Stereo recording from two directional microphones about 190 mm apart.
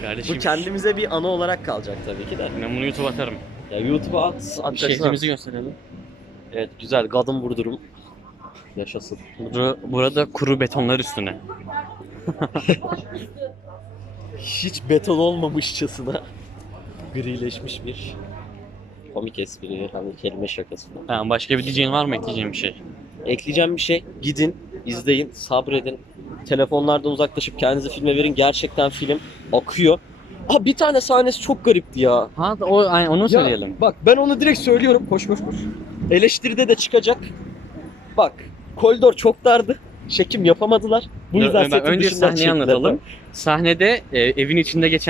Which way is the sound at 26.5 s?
20° left (ahead or behind).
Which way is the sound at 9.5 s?
15° left (ahead or behind).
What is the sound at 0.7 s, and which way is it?
Speech, 20° left (ahead or behind).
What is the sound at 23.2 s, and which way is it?
Speech, 40° left (ahead or behind).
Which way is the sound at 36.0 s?
50° left (ahead or behind).